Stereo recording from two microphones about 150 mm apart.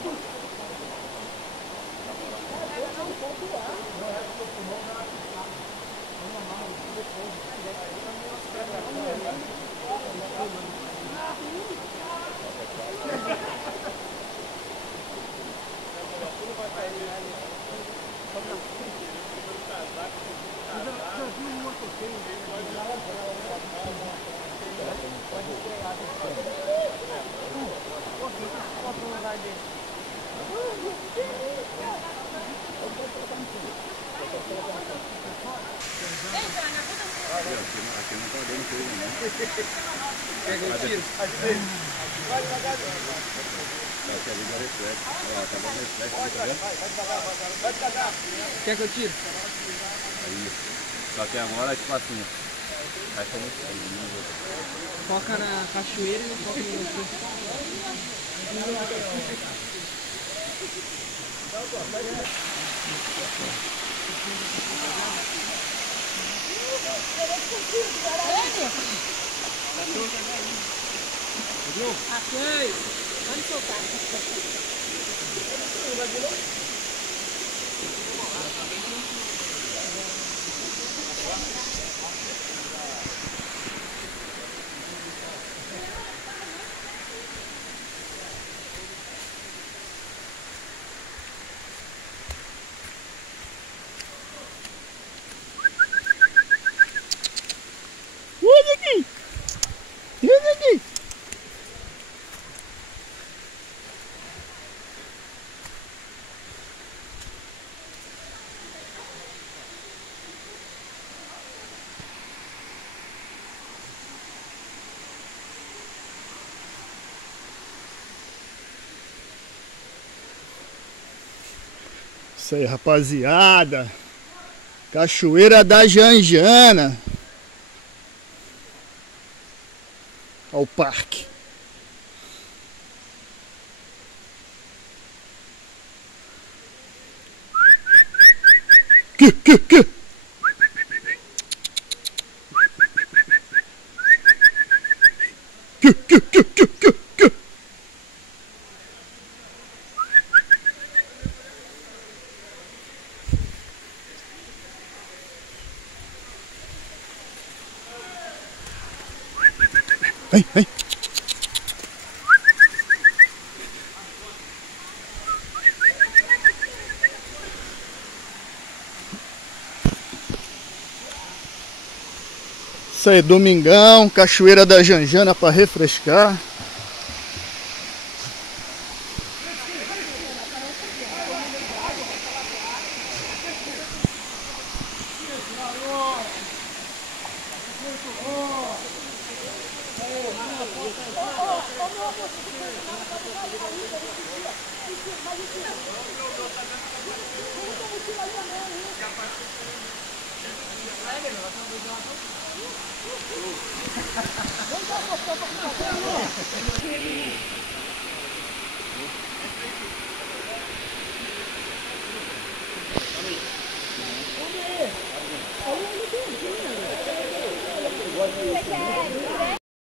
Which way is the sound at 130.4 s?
35° right (ahead or behind).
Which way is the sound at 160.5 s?
45° right (ahead or behind).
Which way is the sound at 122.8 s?
85° right.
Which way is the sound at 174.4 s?
Centre (ahead or behind).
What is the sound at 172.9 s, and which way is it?
Speech, 45° left (ahead or behind).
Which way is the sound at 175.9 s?
20° left (ahead or behind).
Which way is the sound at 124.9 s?
55° right (ahead or behind).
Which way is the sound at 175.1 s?
30° left (ahead or behind).